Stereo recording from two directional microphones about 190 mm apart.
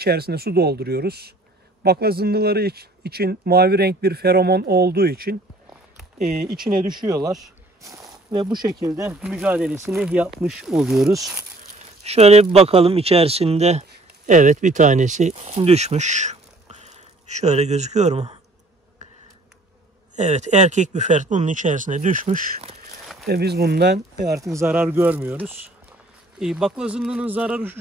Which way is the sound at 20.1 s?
40° right (ahead or behind).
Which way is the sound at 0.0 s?
55° right (ahead or behind).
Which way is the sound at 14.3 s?
40° right (ahead or behind).